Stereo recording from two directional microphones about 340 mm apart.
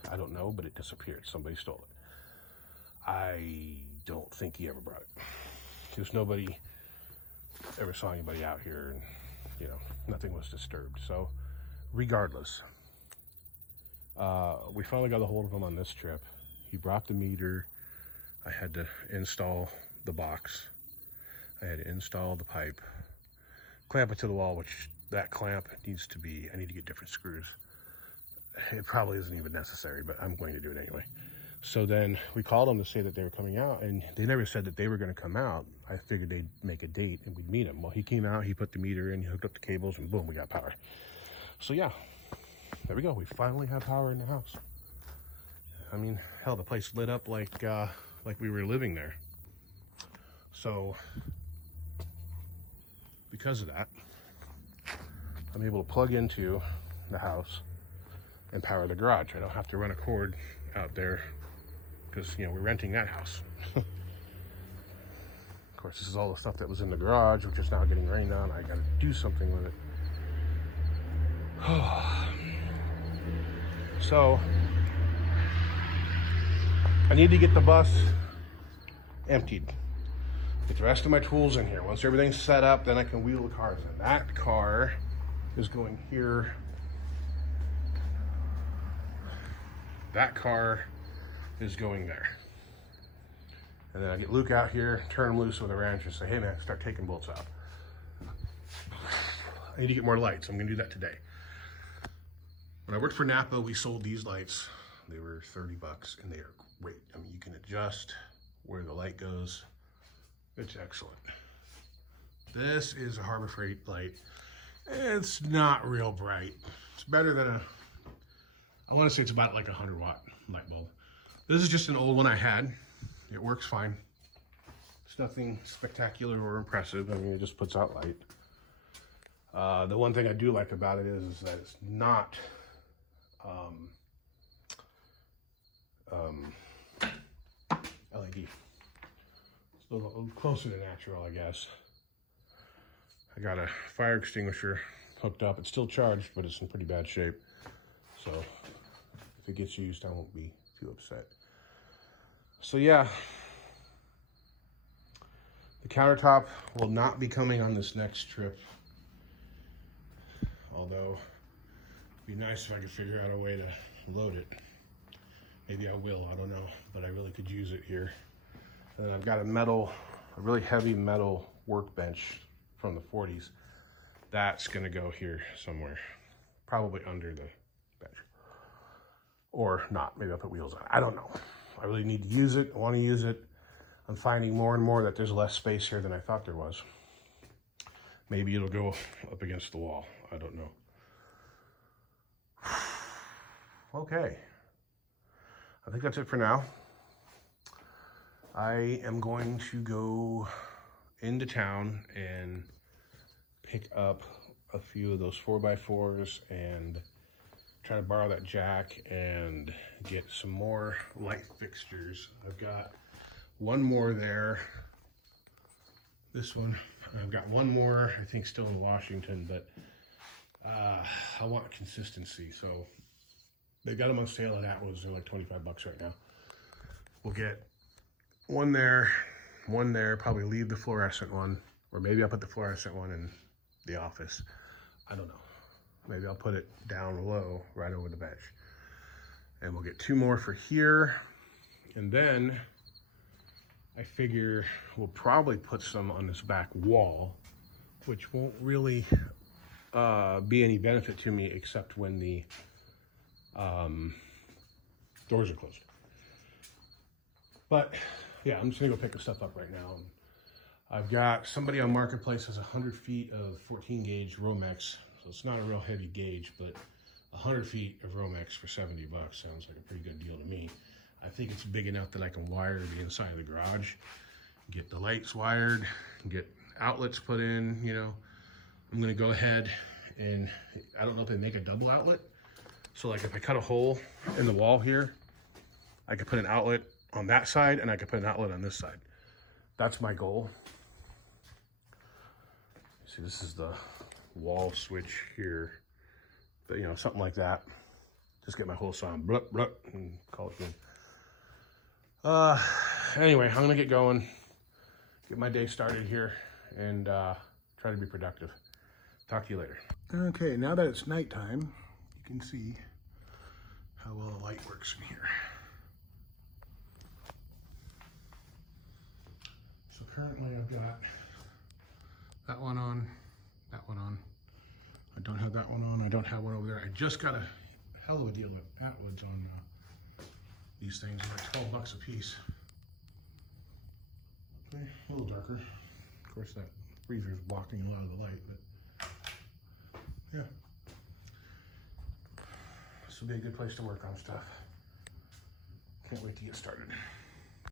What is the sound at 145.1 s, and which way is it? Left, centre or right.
Speech, centre.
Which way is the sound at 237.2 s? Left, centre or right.
Right.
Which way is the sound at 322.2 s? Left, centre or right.
Centre.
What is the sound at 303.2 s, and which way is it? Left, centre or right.
Speech, centre.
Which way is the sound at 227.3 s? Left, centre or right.
Centre.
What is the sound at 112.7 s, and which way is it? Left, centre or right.
Speech, centre.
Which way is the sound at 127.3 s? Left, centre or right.
Centre.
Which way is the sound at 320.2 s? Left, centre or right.
Right.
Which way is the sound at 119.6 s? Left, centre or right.
Centre.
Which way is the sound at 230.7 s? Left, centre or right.
Centre.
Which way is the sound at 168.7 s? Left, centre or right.
Right.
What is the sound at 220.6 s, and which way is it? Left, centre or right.
Speech, right.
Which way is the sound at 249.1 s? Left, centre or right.
Centre.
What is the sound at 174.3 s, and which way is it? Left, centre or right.
Speech, centre.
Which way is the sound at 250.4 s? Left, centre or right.
Centre.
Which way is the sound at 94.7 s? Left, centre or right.
Centre.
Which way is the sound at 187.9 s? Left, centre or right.
Centre.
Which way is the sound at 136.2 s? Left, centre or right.
Left.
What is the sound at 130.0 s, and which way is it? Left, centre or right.
Speech, left.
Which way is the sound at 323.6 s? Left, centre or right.
Centre.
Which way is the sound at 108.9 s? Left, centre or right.
Centre.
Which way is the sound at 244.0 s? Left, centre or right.
Left.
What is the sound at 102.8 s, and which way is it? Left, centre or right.
Speech, centre.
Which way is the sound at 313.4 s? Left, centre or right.
Centre.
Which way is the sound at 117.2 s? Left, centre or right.
Right.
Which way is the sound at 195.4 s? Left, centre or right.
Centre.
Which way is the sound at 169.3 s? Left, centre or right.
Centre.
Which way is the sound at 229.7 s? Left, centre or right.
Right.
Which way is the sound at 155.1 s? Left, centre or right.
Centre.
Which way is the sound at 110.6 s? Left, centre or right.
Centre.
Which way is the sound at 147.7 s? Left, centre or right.
Centre.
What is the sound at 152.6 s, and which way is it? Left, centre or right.
Speech, centre.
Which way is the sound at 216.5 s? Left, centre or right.
Right.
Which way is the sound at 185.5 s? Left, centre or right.
Centre.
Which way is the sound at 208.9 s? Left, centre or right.
Centre.